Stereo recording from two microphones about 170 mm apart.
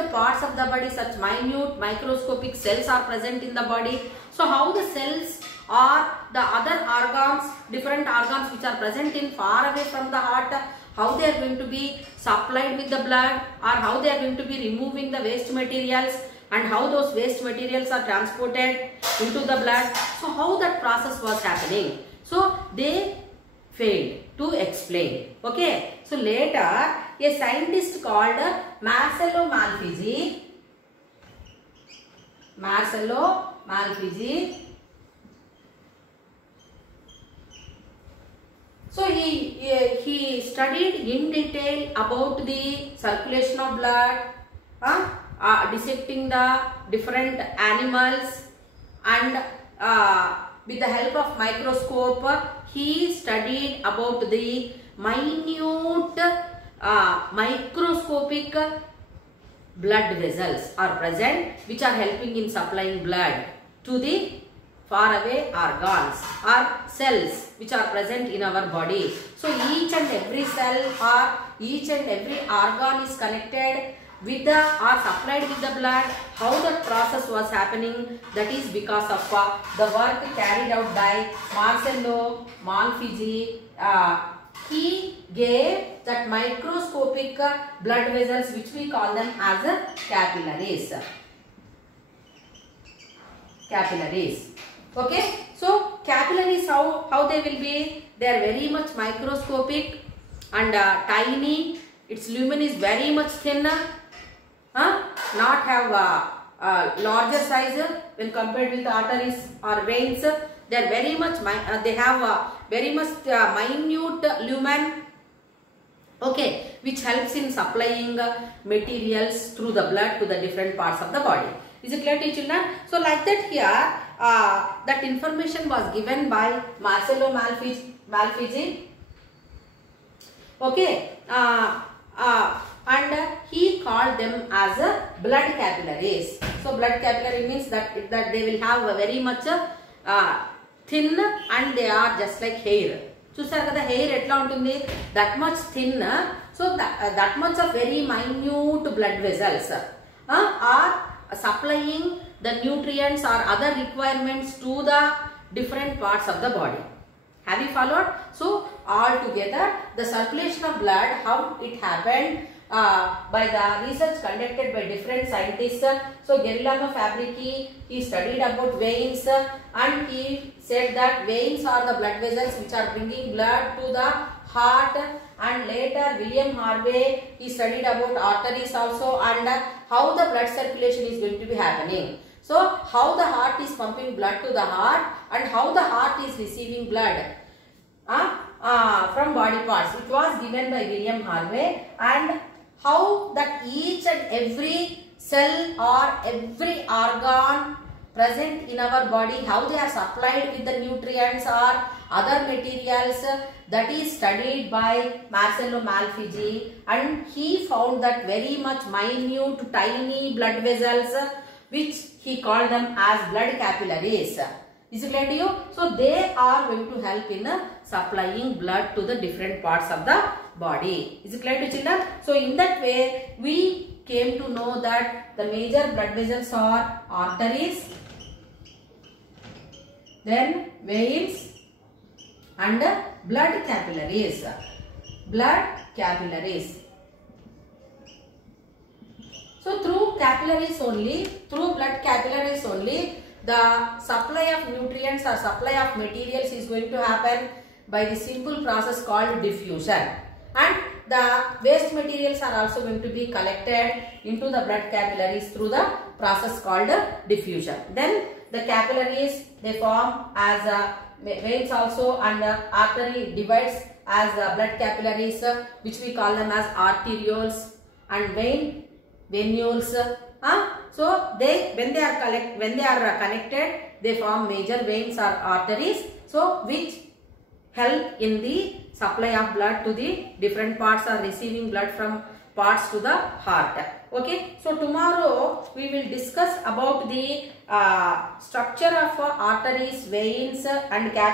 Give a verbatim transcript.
parts of the body, such minute microscopic cells are present in the body. So how the cells or the other organs, different organs which are present in far away from the heart, how they are going to be supplied with the blood, or how they are going to be removing the waste materials, and how those waste materials are transported into the blood. So how that process was happening. So they failed to explain. Okay. So later a scientist called Marcello Malpighi, Marcello Malpighi, so he, he studied in detail about the circulation of blood, uh, uh, dissecting the different animals, and uh, with the help of microscope he studied about the minute uh, microscopic blood vessels are present which are helping in supplying blood to the far away organs or cells which are present in our body. So each and every cell or each and every organ is connected with the or supplied with the blood. How that process was happening, that is because of uh, the work carried out by Marcello Malpighi. Uh, he gave that microscopic uh, blood vessels which we call them as uh, capillaries. Capillaries. Okay, so capillaries, how, how they will be? They are very much microscopic and uh, tiny. Its lumen is very much thinner, huh? Not have uh, uh, larger size when compared with arteries or veins. They are very much, uh, they have uh, very much uh, minute lumen, okay, which helps in supplying uh, materials through the blood to the different parts of the body. Is it clear to you, children? So like that here, uh, that information was given by Marcello Malpighi. Okay, uh, uh, and uh, he called them as uh, blood capillaries. So blood capillary means that, that they will have a very much uh, thin and they are just like hair. Chusar kada hair etla untundi, that much thin. So that, uh, that much of very minute blood vessels uh, are supplying the nutrients or other requirements to the different parts of the body. Have you followed? So all together the circulation of blood, how it happened uh, by the research conducted by different scientists. So Girolamo Fabrici, he studied about veins and he said that veins are the blood vessels which are bringing blood to the heart. And later William Harvey, he studied about arteries also and how the blood circulation is going to be happening. So how the heart is pumping blood to the heart and how the heart is receiving blood uh, uh, from body parts. It was given by William Harvey, and how that each and every cell or every organ present in our body, how they are supplied with the nutrients or other materials, that is studied by Marcello Malpighi, and he found that very much minute tiny blood vessels which he called them as blood capillaries. Is it clear to you? So they are going to help in uh, supplying blood to the different parts of the body. Is it clear to children? So in that way we came to know that the major blood vessels are arteries, then veins and uh, blood capillaries. Blood capillaries. So through capillaries only, through blood capillaries only, the supply of nutrients or supply of materials is going to happen by the simple process called diffusion. And the waste materials are also going to be collected into the blood capillaries through the process called diffusion. Then the capillaries, they form as a veins also, and the artery divides as blood capillaries, which we call them as arterioles, and vein venules. Uh, so they when they are collect when they are connected, they form major veins or arteries. So which help in the supply of blood to the different parts or receiving blood from parts to the heart. Okay. So tomorrow we will discuss about the uh, structure of uh, arteries, veins and capillaries.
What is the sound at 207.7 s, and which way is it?
A woman's voice, 15° left (ahead or behind).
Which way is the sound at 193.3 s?
20° left (ahead or behind).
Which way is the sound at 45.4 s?
10° left (ahead or behind).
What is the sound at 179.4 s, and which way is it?
A woman's voice, 20° left (ahead or behind).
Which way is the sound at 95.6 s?
20° left (ahead or behind).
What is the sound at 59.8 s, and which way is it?
A woman's voice, 5° left (ahead or behind).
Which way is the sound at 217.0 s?
15° left (ahead or behind).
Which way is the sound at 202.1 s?
20° left (ahead or behind).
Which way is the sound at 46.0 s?
5° left (ahead or behind).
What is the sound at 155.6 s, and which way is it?
A woman's voice, 5° left (ahead or behind).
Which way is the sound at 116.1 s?
Centre (ahead or behind).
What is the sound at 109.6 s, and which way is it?
A woman's voice, 10° left (ahead or behind).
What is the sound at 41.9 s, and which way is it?
A woman's voice, 5° left (ahead or behind).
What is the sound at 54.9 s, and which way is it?
A woman's voice, 5° left (ahead or behind).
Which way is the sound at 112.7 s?
Centre (ahead or behind).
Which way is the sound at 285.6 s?
15° left (ahead or behind).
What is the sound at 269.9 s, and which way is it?
A woman's voice, 20° left (ahead or behind).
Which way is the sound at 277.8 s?
10° left (ahead or behind).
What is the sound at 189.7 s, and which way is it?
A woman's voice, 20° left (ahead or behind).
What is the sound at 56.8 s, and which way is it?
A woman's voice, 5° left (ahead or behind).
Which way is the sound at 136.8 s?
15° left (ahead or behind).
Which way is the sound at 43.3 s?
15° left (ahead or behind).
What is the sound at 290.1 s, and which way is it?
A woman's voice, 15° left (ahead or behind).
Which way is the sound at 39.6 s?
20° left (ahead or behind).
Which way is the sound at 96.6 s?
5° left (ahead or behind).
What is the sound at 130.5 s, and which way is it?
A woman's voice, 10° left (ahead or behind).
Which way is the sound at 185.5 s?
20° left (ahead or behind).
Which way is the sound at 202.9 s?
20° left (ahead or behind).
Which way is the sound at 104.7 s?
10° left (ahead or behind).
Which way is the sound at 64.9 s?
5° left (ahead or behind).